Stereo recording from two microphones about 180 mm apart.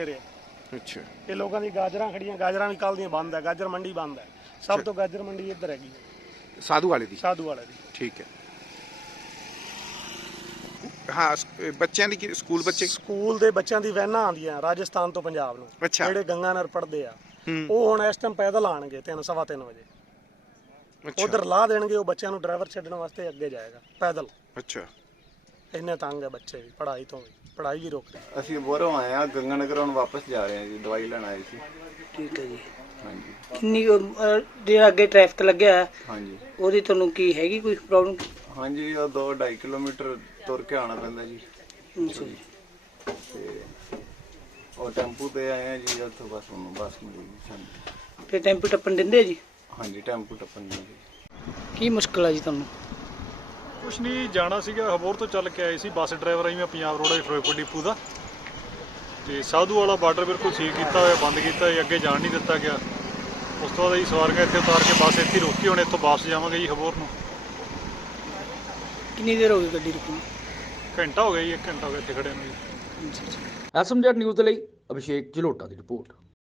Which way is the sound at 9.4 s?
55° right (ahead or behind).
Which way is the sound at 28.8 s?
25° right (ahead or behind).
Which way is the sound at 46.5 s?
10° right (ahead or behind).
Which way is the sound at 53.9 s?
Centre (ahead or behind).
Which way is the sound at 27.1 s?
20° right (ahead or behind).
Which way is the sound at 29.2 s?
5° right (ahead or behind).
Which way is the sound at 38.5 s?
30° right (ahead or behind).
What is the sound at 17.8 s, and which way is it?
Speech, 35° right (ahead or behind).